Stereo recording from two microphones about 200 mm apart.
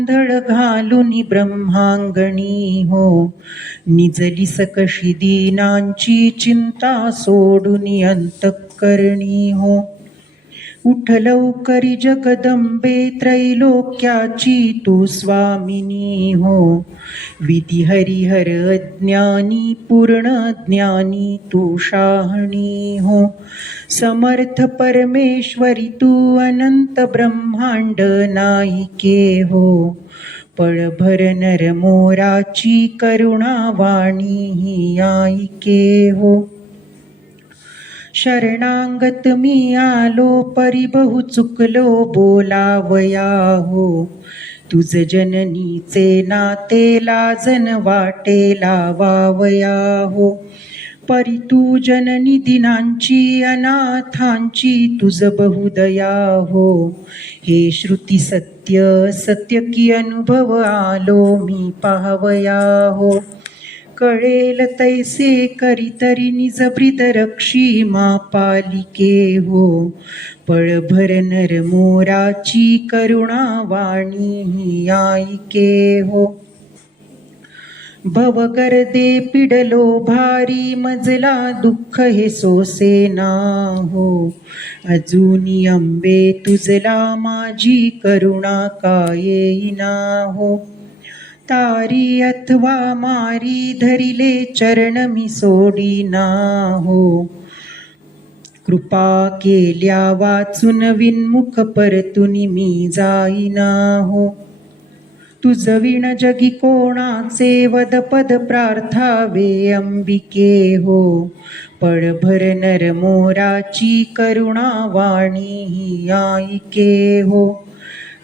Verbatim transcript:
गोंधळ घालुनी ब्रह्मांगणी हो, निजली सकशी दीनांची चिंता सोडुनी अंतःकरणी हो. उठ लवकरी जगदंबे त्रैलोक्याची तू स्वामिनी हो, विधी हरिहर अज्ञानी पूर्ण ज्ञानी तू शाहणी हो. समर्थ परमेश्वरी तू अनंत ब्रह्मांड नायिके हो, पळभर नर मोराची करुणावाणी ही आईके हो. शरणागत मी आलो परी बहु चुकलो बोलावया हो, तुझ जननीचे नाते लाजन वाटे लावावया हो. परी तू जननी दिनांची अनाथांची तुझ बहुदया हो, हे श्रुती सत्य सत्य की अनुभव आलो मी पाहवया हो. कळेल तैसे करी तरी निज ब्रीद रक्षी मा पालिके हो, पळभर नर मोराची करुणावाणी ही आईके हो. भवगर्दे पिडलो भारी मजला दुःख हे सोसेना हो, अजूनी अंबे तुझला माझी करुणा का येईना हो. तारी अथवा मारी धरिले चरण मी सोडीना हो, कृपा केल्या वाचून विनमुख परतुनी मी जाईना हो. तुझ विण जगी कोणाचे वद पद प्रार्थावे अंबिके हो, पळभर नर मोराची करुणावाणी ही आईके हो.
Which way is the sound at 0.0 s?
55° right (ahead or behind).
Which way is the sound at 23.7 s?
55° right (ahead or behind).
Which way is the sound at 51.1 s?
55° right (ahead or behind).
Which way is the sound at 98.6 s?
55° right (ahead or behind).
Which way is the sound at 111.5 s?
55° right (ahead or behind).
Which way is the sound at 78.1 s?
55° right (ahead or behind).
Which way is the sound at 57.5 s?
55° right (ahead or behind).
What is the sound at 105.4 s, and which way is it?
Mantra, 55° right (ahead or behind).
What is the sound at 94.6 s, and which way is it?
Mantra, 55° right (ahead or behind).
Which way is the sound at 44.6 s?
55° right (ahead or behind).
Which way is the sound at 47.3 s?
55° right (ahead or behind).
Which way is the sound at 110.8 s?
50° right (ahead or behind).